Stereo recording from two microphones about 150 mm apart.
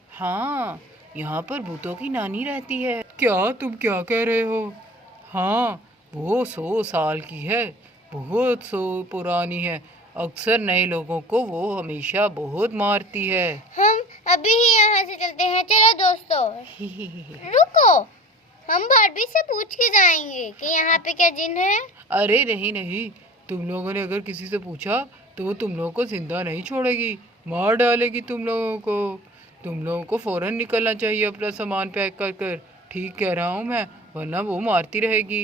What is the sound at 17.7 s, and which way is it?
Babbling, 60° left (ahead or behind).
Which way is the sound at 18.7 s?
60° left (ahead or behind).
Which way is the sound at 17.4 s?
55° left (ahead or behind).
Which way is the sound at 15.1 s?
55° left (ahead or behind).